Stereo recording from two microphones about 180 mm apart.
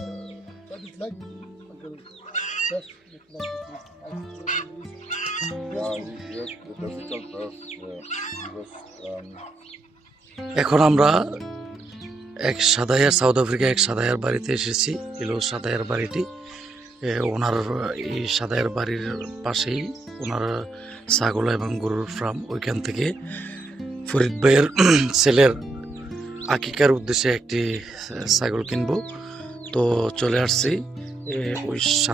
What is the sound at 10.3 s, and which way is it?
Speech, centre (ahead or behind).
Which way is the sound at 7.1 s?
35° left (ahead or behind).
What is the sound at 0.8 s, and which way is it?
Music, 10° left (ahead or behind).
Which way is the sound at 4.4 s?
45° left (ahead or behind).